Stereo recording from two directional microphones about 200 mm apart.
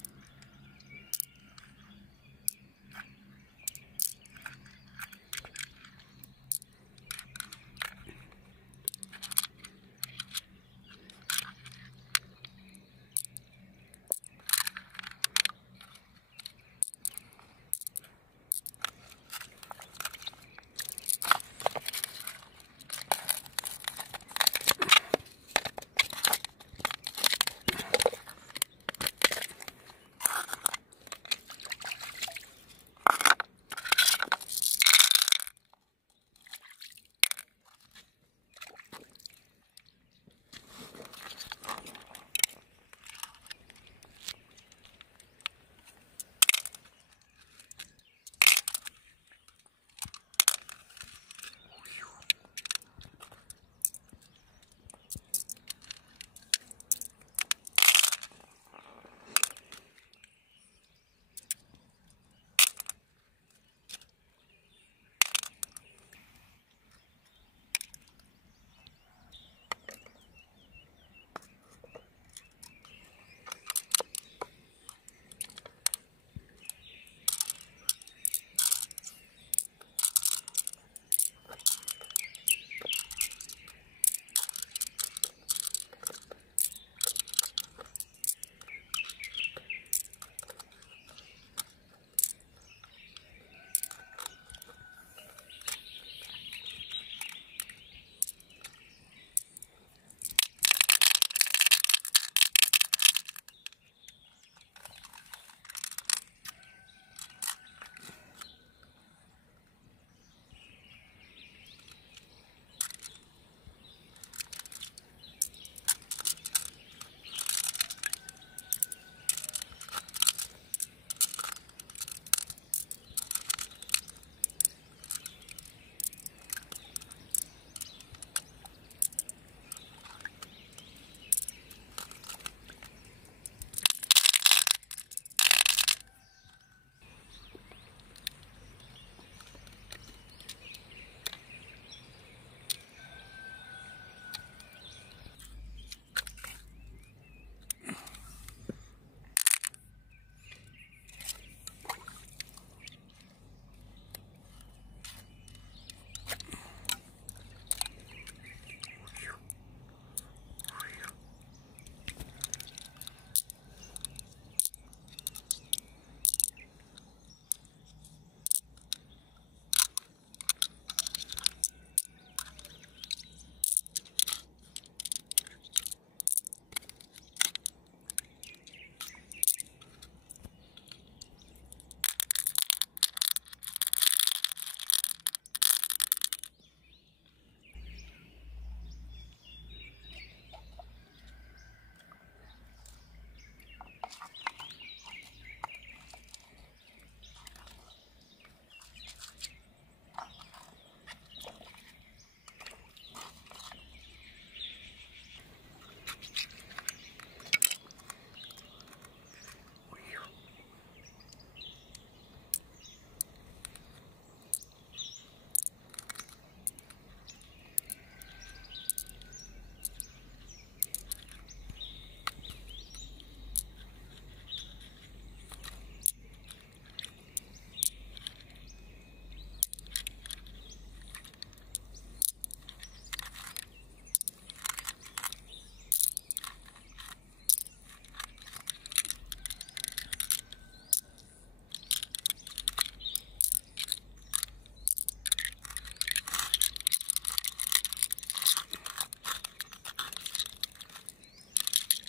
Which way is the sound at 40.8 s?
15° right (ahead or behind).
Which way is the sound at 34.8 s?
5° right (ahead or behind).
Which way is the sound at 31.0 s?
25° right (ahead or behind).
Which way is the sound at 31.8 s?
25° right (ahead or behind).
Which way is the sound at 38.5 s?
20° right (ahead or behind).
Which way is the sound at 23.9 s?
10° right (ahead or behind).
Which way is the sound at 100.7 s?
10° right (ahead or behind).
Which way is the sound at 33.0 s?
5° right (ahead or behind).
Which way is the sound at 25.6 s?
5° right (ahead or behind).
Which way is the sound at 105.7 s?
15° right (ahead or behind).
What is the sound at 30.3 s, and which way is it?
Scissors, 5° right (ahead or behind).